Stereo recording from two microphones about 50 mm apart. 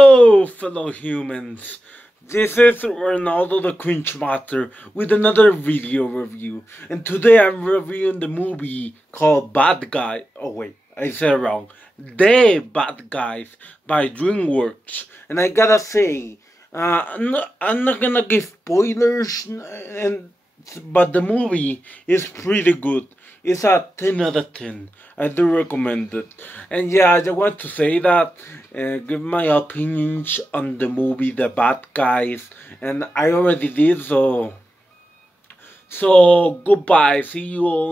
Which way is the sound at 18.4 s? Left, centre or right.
Left.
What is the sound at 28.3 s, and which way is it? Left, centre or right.
Speech, left.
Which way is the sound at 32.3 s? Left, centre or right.
Left.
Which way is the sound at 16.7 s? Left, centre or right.
Left.